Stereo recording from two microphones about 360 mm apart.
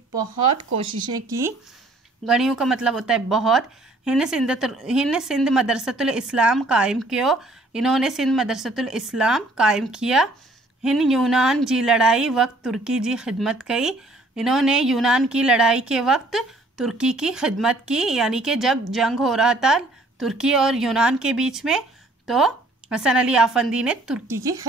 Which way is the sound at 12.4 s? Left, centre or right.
Centre.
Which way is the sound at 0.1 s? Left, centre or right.
Centre.